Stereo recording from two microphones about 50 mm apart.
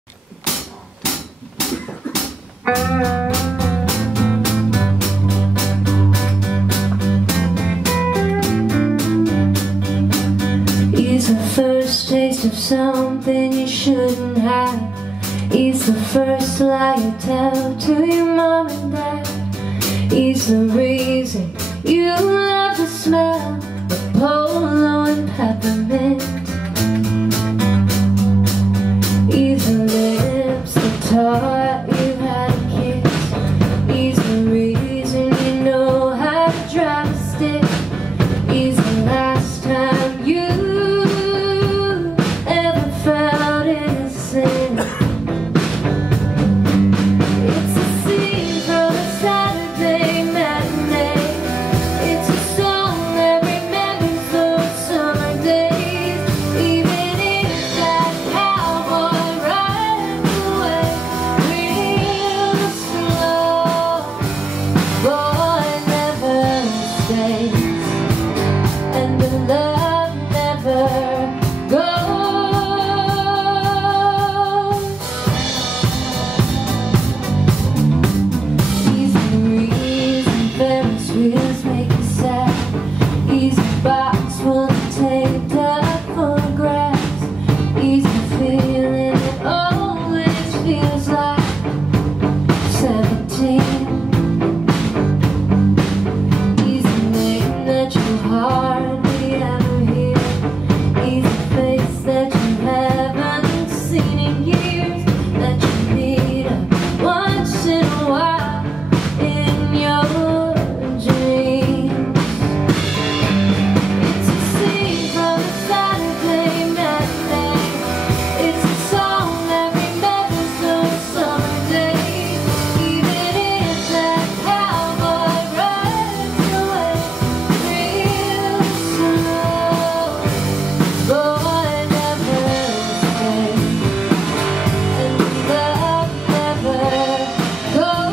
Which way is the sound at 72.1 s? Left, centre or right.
Centre.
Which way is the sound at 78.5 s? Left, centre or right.
Centre.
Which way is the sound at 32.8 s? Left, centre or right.
Centre.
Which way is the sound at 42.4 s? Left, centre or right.
Centre.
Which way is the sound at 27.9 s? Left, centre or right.
Centre.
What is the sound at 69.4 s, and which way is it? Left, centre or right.
Music, right.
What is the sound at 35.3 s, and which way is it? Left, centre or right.
Music, centre.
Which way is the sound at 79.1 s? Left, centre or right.
Centre.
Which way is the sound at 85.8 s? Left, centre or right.
Centre.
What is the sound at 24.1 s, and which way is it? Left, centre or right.
Music, centre.